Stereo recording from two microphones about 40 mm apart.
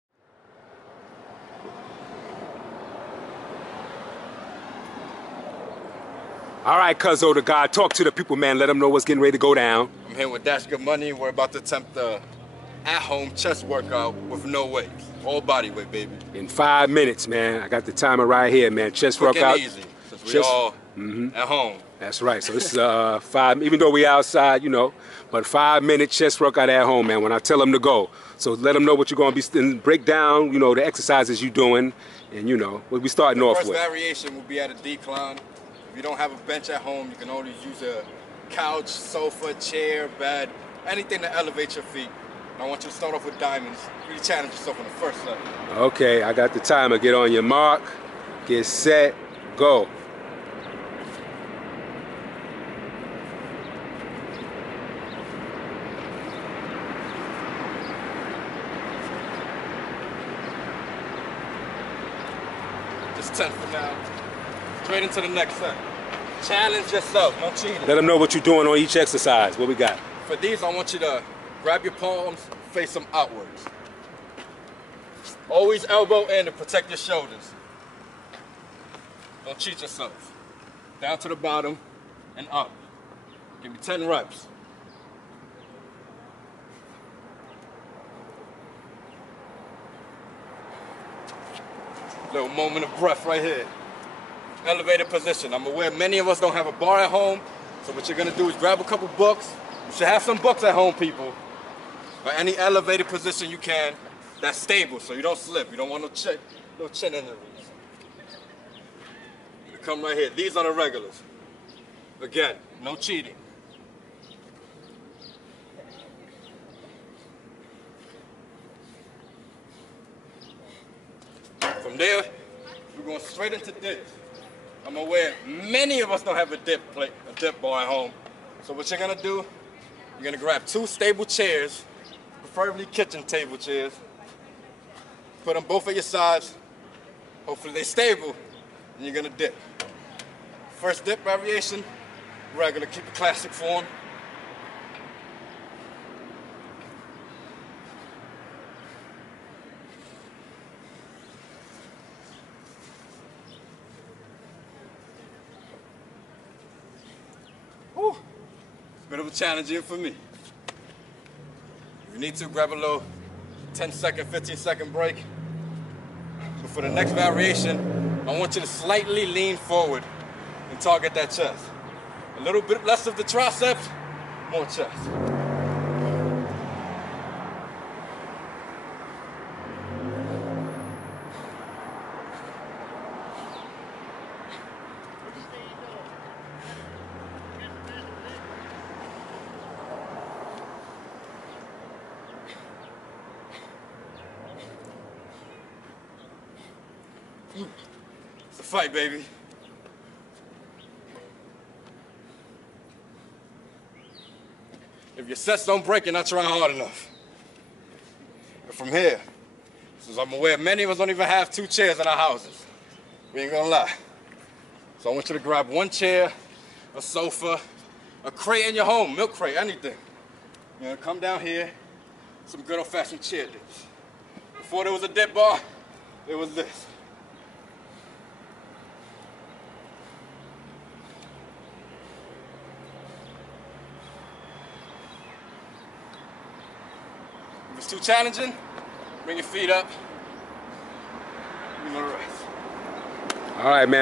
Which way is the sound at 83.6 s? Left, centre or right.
Centre.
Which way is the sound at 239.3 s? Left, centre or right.
Centre.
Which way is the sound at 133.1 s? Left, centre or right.
Centre.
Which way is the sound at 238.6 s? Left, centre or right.
Right.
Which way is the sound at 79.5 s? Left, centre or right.
Centre.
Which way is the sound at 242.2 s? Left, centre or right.
Centre.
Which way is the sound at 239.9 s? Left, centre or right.
Right.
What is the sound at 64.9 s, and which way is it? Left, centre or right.
Speech, centre.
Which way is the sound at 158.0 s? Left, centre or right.
Centre.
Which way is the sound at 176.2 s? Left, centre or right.
Right.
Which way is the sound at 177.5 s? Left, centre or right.
Right.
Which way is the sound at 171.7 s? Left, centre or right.
Right.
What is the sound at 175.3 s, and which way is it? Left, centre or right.
Vehicle, right.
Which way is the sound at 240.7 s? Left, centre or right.
Right.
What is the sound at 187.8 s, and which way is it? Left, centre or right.
Honk, centre.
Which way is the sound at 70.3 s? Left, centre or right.
Centre.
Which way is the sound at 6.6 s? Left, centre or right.
Centre.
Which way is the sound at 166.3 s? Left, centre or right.
Centre.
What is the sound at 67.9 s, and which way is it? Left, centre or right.
Speech, centre.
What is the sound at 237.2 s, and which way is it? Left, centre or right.
Vehicle, right.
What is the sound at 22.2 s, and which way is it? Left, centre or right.
A man's voice, centre.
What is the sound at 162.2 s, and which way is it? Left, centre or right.
Speech, centre.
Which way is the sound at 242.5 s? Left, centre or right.
Right.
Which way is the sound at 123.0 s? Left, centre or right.
Centre.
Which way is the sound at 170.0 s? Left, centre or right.
Right.